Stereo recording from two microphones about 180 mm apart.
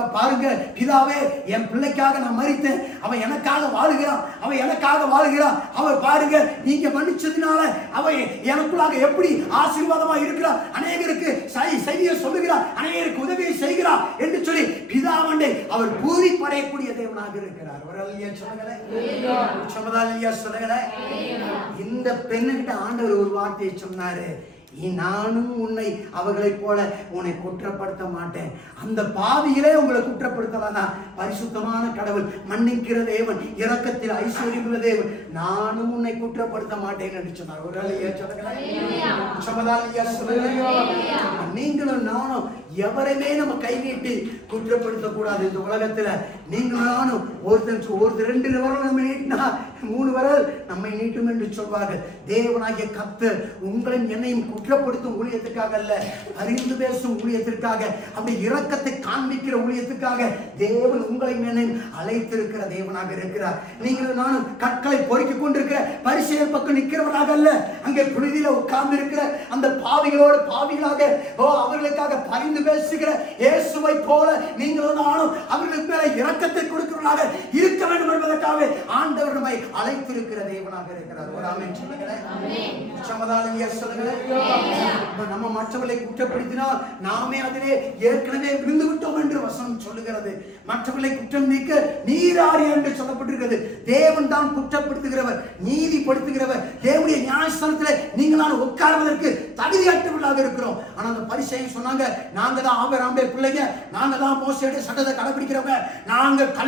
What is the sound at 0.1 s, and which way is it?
A man's voice, 5° right (ahead or behind).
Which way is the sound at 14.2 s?
5° right (ahead or behind).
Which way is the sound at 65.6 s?
5° right (ahead or behind).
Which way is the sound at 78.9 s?
5° right (ahead or behind).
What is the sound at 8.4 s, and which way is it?
A man's voice, 5° right (ahead or behind).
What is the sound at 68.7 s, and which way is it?
A man's voice, 5° right (ahead or behind).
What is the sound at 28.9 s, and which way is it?
A man's voice, 5° right (ahead or behind).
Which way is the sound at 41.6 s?
Centre (ahead or behind).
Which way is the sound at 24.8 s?
5° right (ahead or behind).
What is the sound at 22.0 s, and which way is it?
A man's voice, 5° right (ahead or behind).